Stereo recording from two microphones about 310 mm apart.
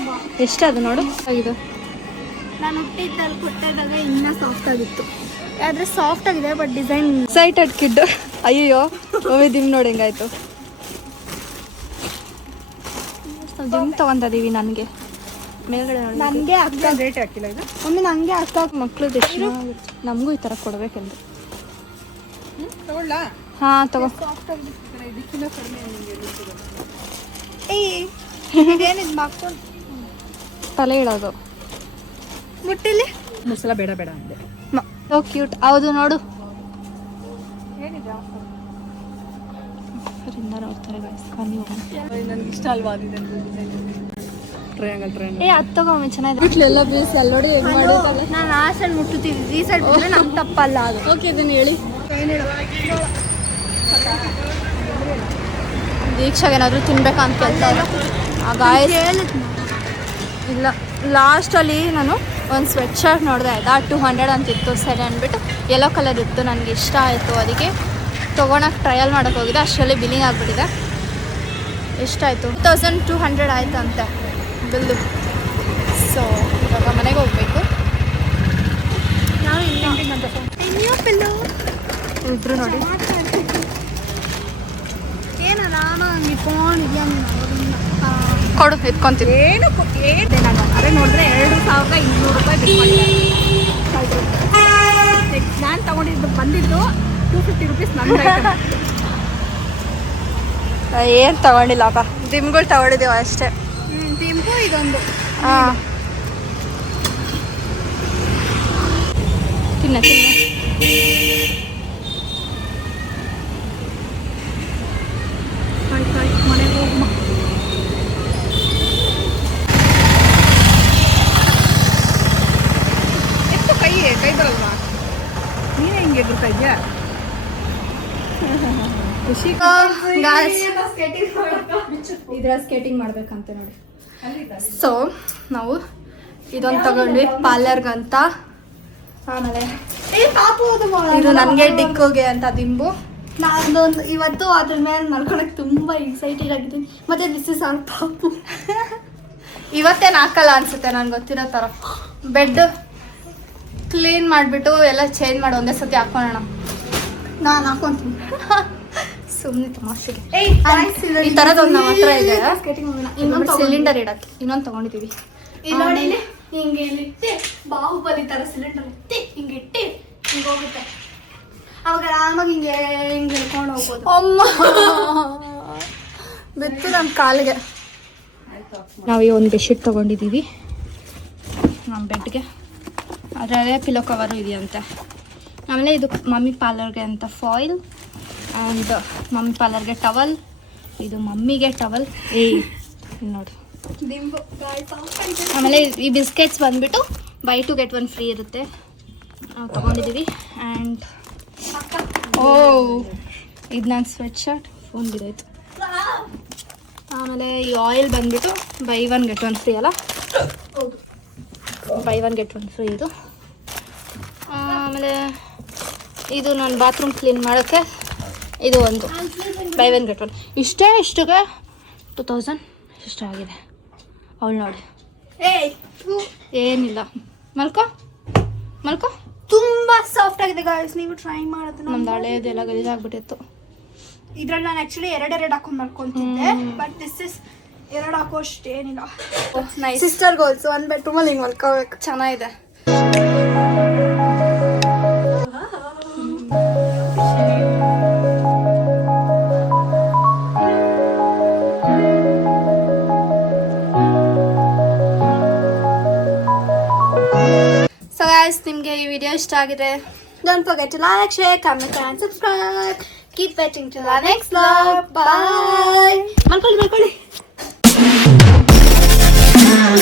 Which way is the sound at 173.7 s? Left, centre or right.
Left.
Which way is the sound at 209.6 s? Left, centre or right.
Centre.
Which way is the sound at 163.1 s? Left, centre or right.
Centre.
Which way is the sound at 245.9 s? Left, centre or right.
Centre.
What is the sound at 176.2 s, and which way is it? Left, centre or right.
Speech, centre.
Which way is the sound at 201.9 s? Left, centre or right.
Centre.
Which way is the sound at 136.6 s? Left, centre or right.
Centre.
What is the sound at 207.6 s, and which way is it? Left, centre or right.
Speech, centre.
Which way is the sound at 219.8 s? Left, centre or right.
Centre.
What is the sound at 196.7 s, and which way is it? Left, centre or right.
Speech, left.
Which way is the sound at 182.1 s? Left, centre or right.
Centre.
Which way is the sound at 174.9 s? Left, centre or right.
Centre.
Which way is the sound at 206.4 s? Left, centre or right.
Centre.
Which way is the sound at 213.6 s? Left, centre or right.
Centre.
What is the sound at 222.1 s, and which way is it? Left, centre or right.
Speech, centre.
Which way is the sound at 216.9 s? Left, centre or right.
Centre.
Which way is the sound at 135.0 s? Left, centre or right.
Centre.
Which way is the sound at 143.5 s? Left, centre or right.
Centre.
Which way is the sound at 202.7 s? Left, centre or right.
Centre.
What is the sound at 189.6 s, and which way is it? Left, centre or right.
Speech, left.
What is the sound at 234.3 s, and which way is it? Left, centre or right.
A woman's voice, centre.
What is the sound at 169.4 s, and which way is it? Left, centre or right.
A woman's voice, centre.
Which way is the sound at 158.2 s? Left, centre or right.
Centre.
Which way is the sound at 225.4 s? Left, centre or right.
Centre.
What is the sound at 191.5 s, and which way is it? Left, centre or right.
Speech, centre.